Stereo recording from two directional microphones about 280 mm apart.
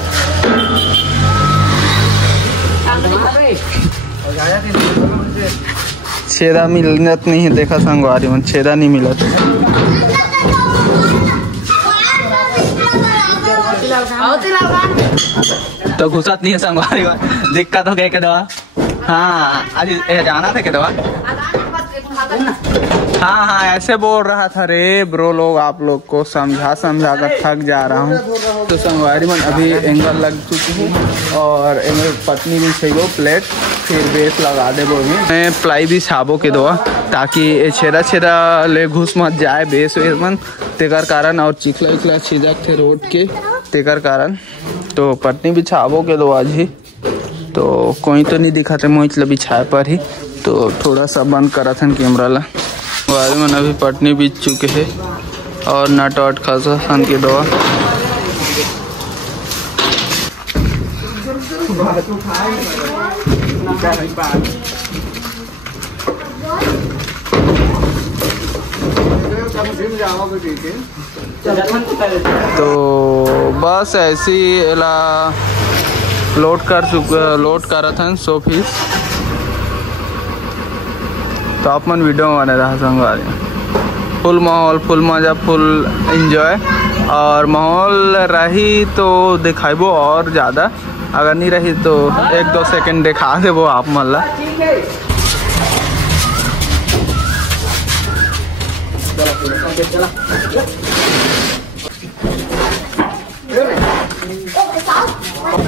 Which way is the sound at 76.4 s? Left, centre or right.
Centre.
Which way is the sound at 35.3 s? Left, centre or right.
Centre.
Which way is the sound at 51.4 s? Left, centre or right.
Centre.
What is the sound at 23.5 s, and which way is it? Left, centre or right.
Speech, centre.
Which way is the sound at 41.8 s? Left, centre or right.
Centre.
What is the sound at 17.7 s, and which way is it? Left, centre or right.
Speech, centre.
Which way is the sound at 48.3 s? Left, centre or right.
Centre.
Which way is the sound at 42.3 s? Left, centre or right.
Centre.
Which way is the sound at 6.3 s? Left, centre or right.
Centre.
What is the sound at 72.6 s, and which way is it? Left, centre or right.
Speech, centre.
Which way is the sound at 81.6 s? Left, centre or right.
Centre.